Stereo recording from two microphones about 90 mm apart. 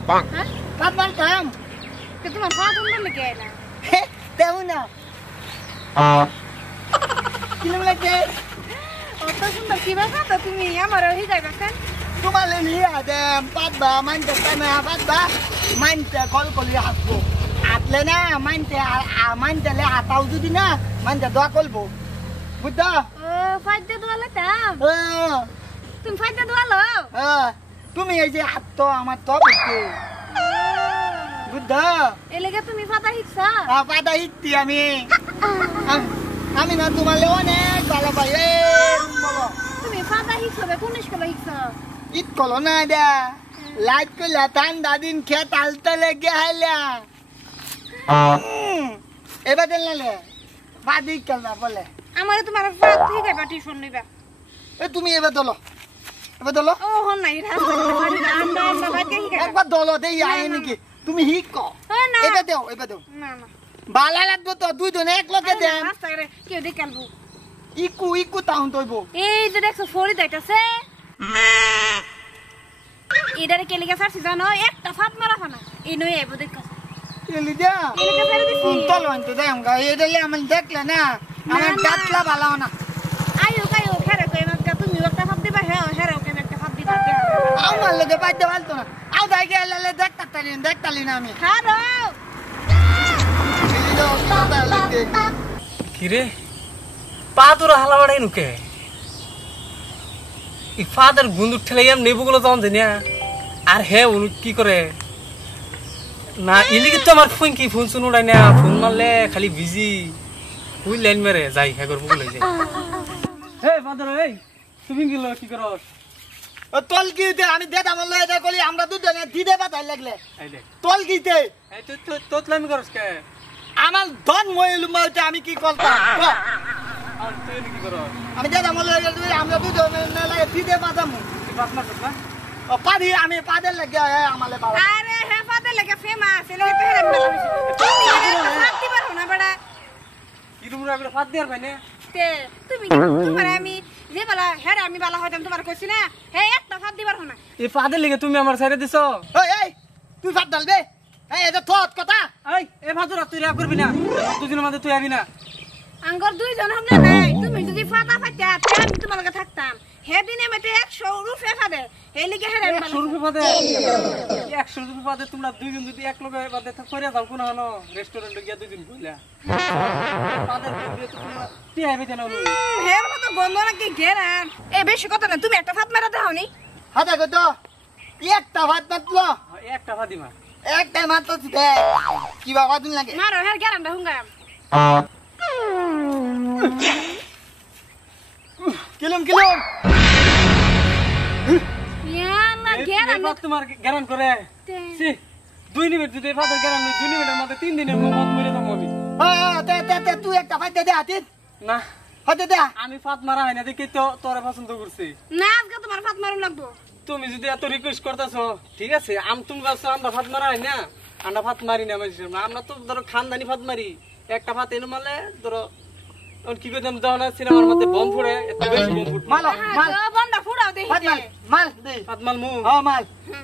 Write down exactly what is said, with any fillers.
Kapan kamu? Itu manfaat untuk negara. Heh, tahu nak? Film lagi. Otak sudah siapa kata tu ni? Ya, marah hijau kan? Cuma ni ada empat bah, manja tanah empat bah, manja kol kol ya aku. Atlena manja manja le atau tu dina, manja dua kolbo. Buddha. Oh, fajar dua le tam. Oh. Tum fajar dua lo. Oh. Tumi aja atau amat top itu. Buddha. Elega tumi fadah hiksa. Ah, fadah hikti ami. Ami na tuma leone, kalau bayar. Tumi fadah hiksa, bekunis kalau hiksa. It kolona ada. Light ko latan dadin khet alta lagi hala. Eh badal na le. Badi kalna bole. Amare tumhara faad thik hai bati shun niba. Eh tumi eh badalo. Badalo? Oh nahi ra. Anda anda baat ke hi kar. Ek baar dolo de yahi nahi ki. Tumi hi ko. Eh badao eh badao. Na na. Bala lagbo to dui jone ek loge de. Na sare ke de kalbu. Iku iku taun toibo. Eh je ekশো চার daitase. Idare ke liga sar sizano ekta faat mara khana. Ino ebo dekka. Eli dia. Eli ke sare disi. Untol wanto de amga. Idale aman dekla na. Aman datla bala na. Ayo kayo khare ko emak ka tumi ekta faat diba he here oke ekta faat diba. Amal lege bajja balto na. Au dai ge lele dekta tali dekta lina ami. Haro. Eli do kita lege. Kire? Patura hala badai nuke. I father gundu ঠেলাইয়াম নেবুগুলো তখন জানিয়া আর হে উনি কি করে না ইলিকে তো আমার phone কি phone শুনো না ফোন মারলে খালি বিজি ওই লাইন মেরে যাই হে করব বলে যাই হে ফাদার এই তুমি কি কি করছ ও তল কিতে আমি দেত আমার লয় এটা কলি আমরা দুজনে দিদে বাতাই লাগলে এই দে তল কিতে এই তো তো তোতলামি করছ কে আমার ধন মইলু মাইতে আমি কি করতাম আর তুই কি করছ আমি দেত আমার লয় তুই আমরা দুজনে না লাগে দিদে বাতামু তুই বাত মারছ না ও পাদি আমি পাদে লাগে আমালে বাবা আরে হে পাদে লাগে ফেমাস এলে তো হেরে মেলা হইছে ফাত দিবার না বড়া ইরুমরা করে ফাত দিয়ার ভাই না তে তুমি তোমার আমি যে বলা হেরে আমি বালা হইতাম তোমার কইছি না হে একটা ফাত দিবার না এই পাদে লাগে তুমি আমার সাইরে দিছো ওই এই তুই ফাত ডালবে এই এটা থত কথা এই এ ফাজুরা তুই রাগ করবি না দুজনের মধ্যে তুই আবি না আঙ্গর দুই জন हमने নাই তুমি যদি ফাতা ফাতা আমি তোমার লগে থাকতাম হে দিনে মেতে একশো রুপে ফাদে এই লিগে হেরে একশো রুপে ফাদে একশো রুপে ফাদে তোমরা দুইজন যদি এক লগে ফাদে তা করে যাও কোন হনো রেস্টুরেন্টে গিয়া দুইদিন কইলা ফাদে দিয়ে তোমরা তি আইবে জানো হে মত গন্ধ নাকি ঘেরা এ বেশি কথা না তুমি একটা ফাত মেরা দাওনি হাদা গো তো একটা ফাত মাতলো একটা ফাদিমা একটা মাত্র দে কি বাবা দিন লাগে মারো হের গ্যারান্টি হুঙ্গাম কিলম কিলম ইয়া না গ্যারান্টি এই তোমার গ্যারান্টি করে সি দুই মিনিট যদি ফাদার গ্যারান্টি দুই মিনিটের মধ্যে তিন দিনের মত মরে যাবো আমি হ্যাঁ তে তে তে তুই একটা ফাইট দে হাতিত না হাতে দে আমি ফাত মারা হয় না দেখি তো তোরে পছন্দ করছি না আজকে তোমার ফাত মারুম লাগবো তুমি যদি এত রিকোয়েস্ট করতেছো ঠিক আছে আম তুমি বলছো আমরা ফাত মারা হয় না আমরা ফাত মারি না আমরা তো ধরো খানদানি ফাত মারি একটা ফাত এনে মারলে ধরো और की कदम जाना सिनेमार मते बम फोड़े एत बेसी बम फुट माल माल बम दा फुड़ाओ दे माल दे माल मु हां माल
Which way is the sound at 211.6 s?
5° right (ahead or behind).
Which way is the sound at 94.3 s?
Centre (ahead or behind).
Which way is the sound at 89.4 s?
Centre (ahead or behind).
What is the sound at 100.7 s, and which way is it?
Speech, centre (ahead or behind).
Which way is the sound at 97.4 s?
5° right (ahead or behind).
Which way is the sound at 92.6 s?
Centre (ahead or behind).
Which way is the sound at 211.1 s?
15° right (ahead or behind).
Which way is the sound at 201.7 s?
5° right (ahead or behind).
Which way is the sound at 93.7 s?
40° left (ahead or behind).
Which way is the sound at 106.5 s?
Centre (ahead or behind).